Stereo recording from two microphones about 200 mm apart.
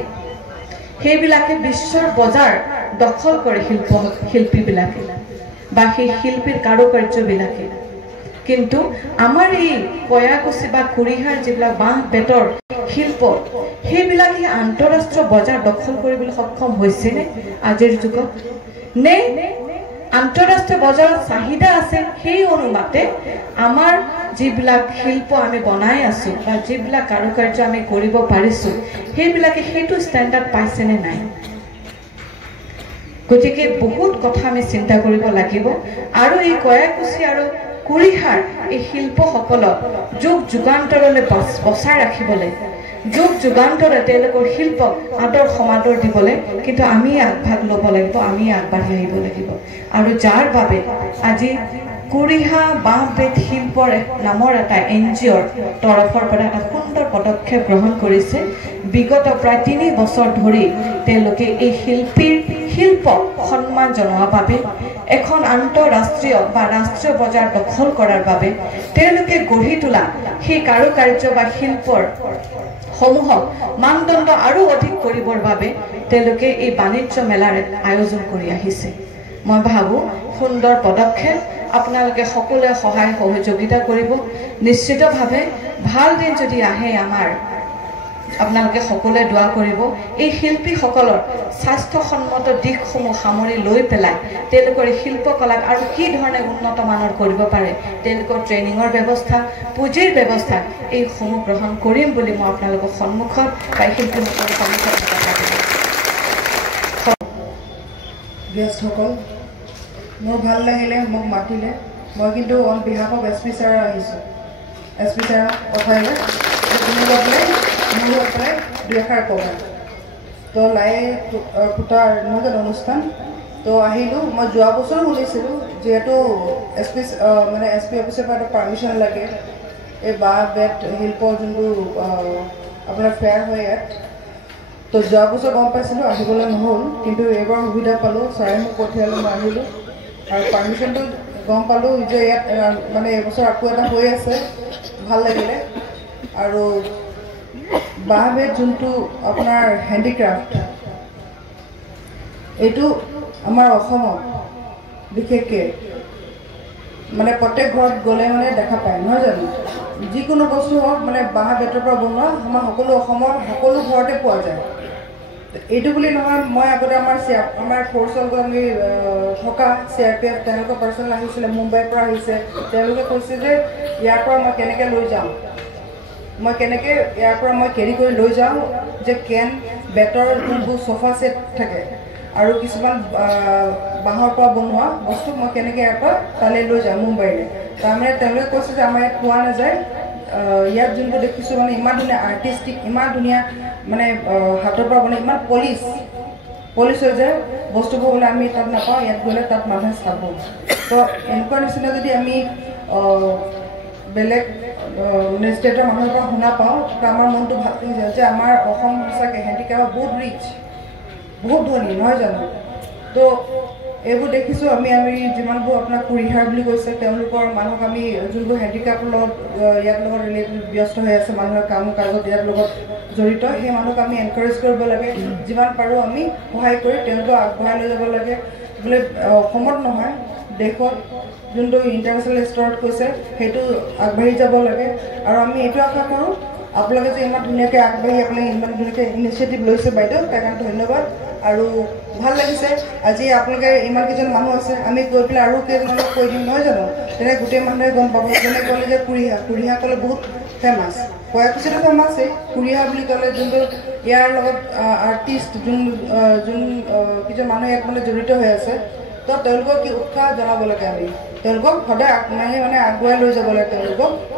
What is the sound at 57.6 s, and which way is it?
A woman's voice, 40° right (ahead or behind).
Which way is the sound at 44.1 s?
55° right (ahead or behind).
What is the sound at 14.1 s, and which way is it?
A woman's voice, 45° right (ahead or behind).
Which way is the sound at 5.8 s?
55° right (ahead or behind).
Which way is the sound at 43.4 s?
55° right (ahead or behind).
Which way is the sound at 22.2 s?
50° right (ahead or behind).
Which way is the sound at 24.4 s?
55° right (ahead or behind).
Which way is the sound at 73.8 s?
55° right (ahead or behind).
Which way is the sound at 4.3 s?
55° right (ahead or behind).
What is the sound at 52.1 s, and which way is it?
A woman's voice, 45° right (ahead or behind).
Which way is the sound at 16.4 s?
55° right (ahead or behind).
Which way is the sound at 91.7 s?
40° right (ahead or behind).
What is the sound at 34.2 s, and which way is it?
A woman's voice, 55° right (ahead or behind).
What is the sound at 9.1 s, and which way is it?
A woman's voice, 55° right (ahead or behind).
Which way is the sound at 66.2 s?
45° right (ahead or behind).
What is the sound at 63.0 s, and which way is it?
A woman's voice, 30° right (ahead or behind).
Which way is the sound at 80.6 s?
50° right (ahead or behind).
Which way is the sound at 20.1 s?
50° right (ahead or behind).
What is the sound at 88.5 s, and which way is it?
A woman's voice, 55° right (ahead or behind).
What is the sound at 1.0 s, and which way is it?
A woman's voice, 50° right (ahead or behind).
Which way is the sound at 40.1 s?
55° right (ahead or behind).